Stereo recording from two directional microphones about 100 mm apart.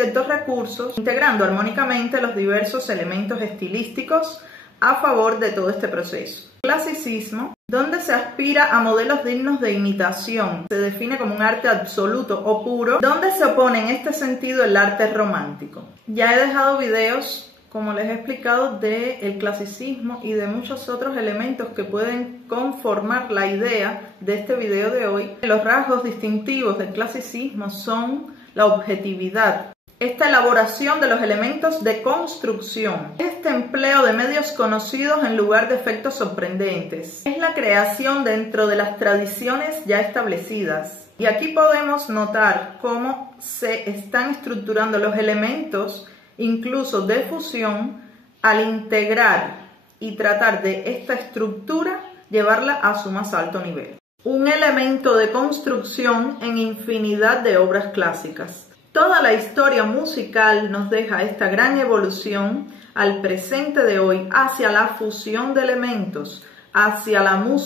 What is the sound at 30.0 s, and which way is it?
Speech, 15° right (ahead or behind).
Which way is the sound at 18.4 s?
15° right (ahead or behind).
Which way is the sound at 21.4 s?
20° right (ahead or behind).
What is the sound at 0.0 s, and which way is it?
A woman's voice, 20° right (ahead or behind).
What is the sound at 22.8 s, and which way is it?
Speech, 15° right (ahead or behind).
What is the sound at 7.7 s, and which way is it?
A woman's voice, 20° right (ahead or behind).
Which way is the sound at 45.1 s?
15° right (ahead or behind).